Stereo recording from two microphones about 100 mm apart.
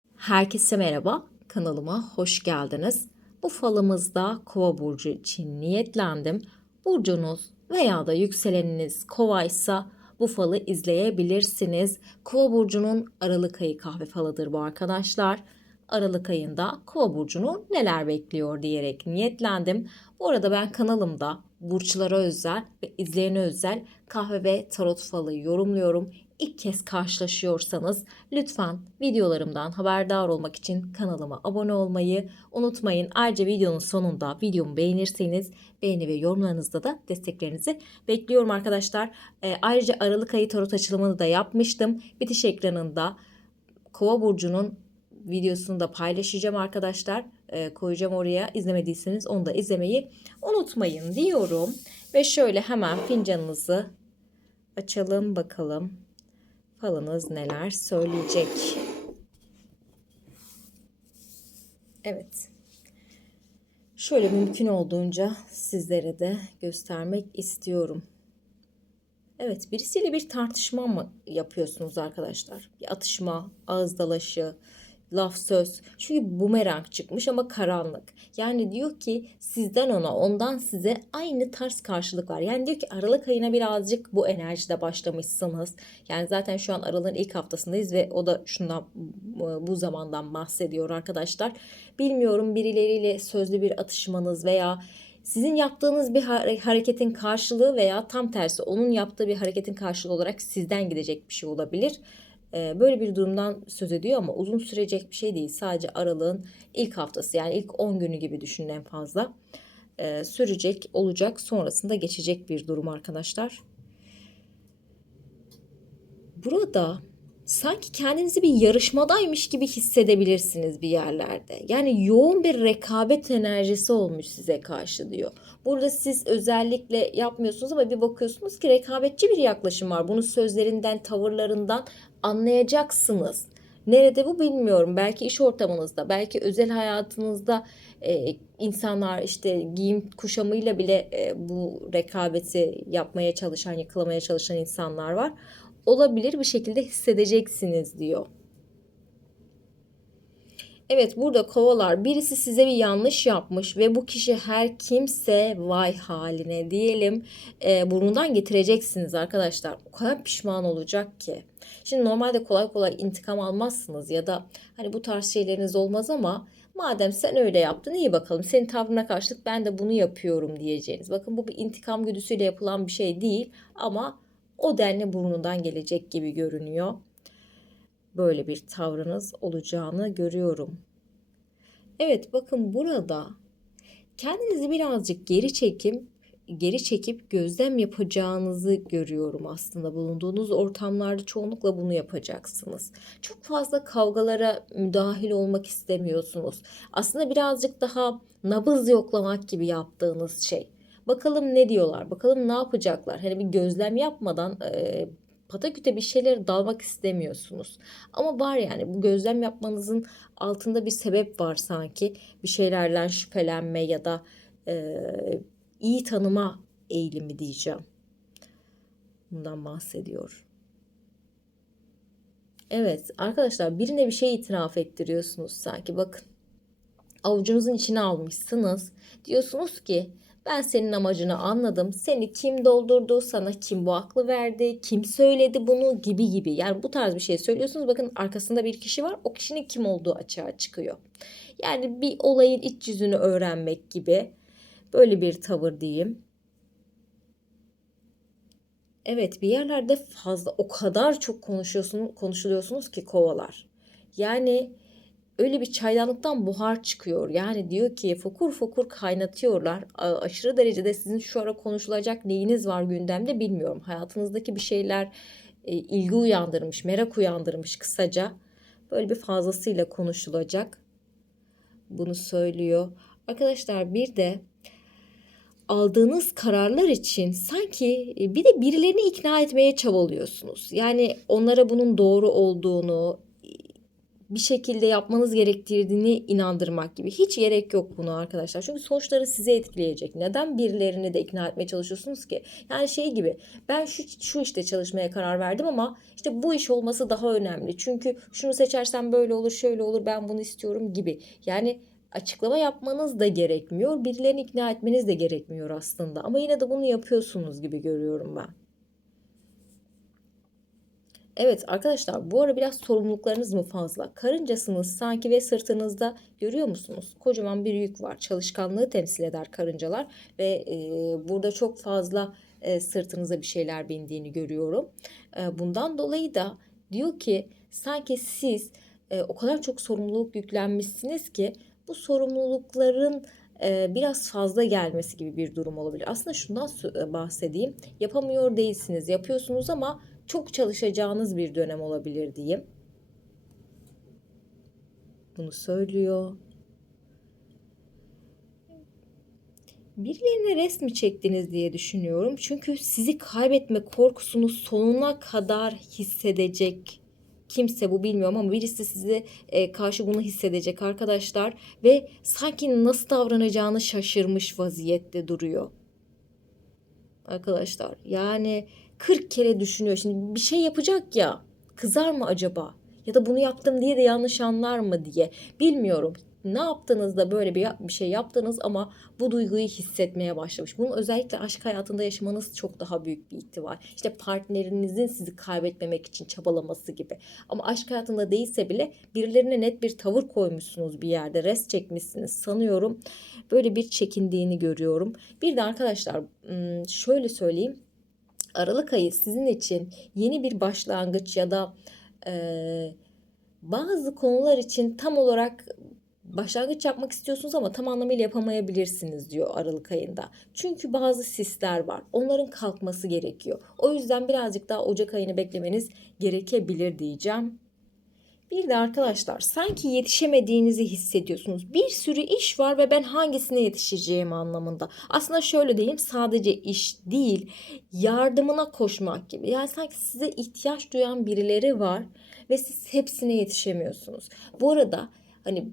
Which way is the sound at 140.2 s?
Centre (ahead or behind).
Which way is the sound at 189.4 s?
65° left (ahead or behind).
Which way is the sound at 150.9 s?
60° left (ahead or behind).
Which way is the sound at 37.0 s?
45° left (ahead or behind).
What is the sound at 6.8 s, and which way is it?
A woman's voice, 5° left (ahead or behind).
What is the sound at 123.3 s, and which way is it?
Speech, 15° left (ahead or behind).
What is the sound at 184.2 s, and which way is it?
Speech, 70° left (ahead or behind).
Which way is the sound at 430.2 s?
20° left (ahead or behind).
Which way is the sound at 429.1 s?
45° left (ahead or behind).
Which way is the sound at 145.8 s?
15° left (ahead or behind).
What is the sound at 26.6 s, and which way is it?
A woman's voice, 15° left (ahead or behind).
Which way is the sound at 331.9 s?
30° left (ahead or behind).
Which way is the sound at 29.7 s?
10° left (ahead or behind).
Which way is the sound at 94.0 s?
20° left (ahead or behind).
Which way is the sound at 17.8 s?
15° right (ahead or behind).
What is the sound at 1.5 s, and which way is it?
A woman's voice, 35° left (ahead or behind).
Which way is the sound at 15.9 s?
15° left (ahead or behind).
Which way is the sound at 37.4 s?
20° left (ahead or behind).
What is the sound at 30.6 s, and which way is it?
A woman's voice, 35° left (ahead or behind).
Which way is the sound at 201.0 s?
25° left (ahead or behind).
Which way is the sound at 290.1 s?
30° left (ahead or behind).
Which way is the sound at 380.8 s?
40° left (ahead or behind).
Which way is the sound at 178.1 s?
25° left (ahead or behind).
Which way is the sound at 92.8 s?
45° left (ahead or behind).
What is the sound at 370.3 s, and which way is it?
A woman's voice, 15° left (ahead or behind).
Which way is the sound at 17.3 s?
25° left (ahead or behind).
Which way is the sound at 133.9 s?
35° left (ahead or behind).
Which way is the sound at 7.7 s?
25° left (ahead or behind).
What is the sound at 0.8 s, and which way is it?
A woman's voice, 20° left (ahead or behind).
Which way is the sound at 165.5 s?
40° left (ahead or behind).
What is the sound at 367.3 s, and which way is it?
Speech, 90° left.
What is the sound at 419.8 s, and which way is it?
A woman's voice, 60° left (ahead or behind).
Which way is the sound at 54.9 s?
25° left (ahead or behind).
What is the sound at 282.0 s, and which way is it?
A woman's voice, 90° left.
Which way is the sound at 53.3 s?
20° left (ahead or behind).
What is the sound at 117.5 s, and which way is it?
A woman's voice, 75° left (ahead or behind).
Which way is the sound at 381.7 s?
20° left (ahead or behind).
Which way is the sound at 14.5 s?
15° right (ahead or behind).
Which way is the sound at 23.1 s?
15° left (ahead or behind).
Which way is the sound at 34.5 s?
5° left (ahead or behind).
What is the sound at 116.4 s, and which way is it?
A woman's voice, 90° left.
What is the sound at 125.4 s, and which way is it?
A woman's voice, 30° left (ahead or behind).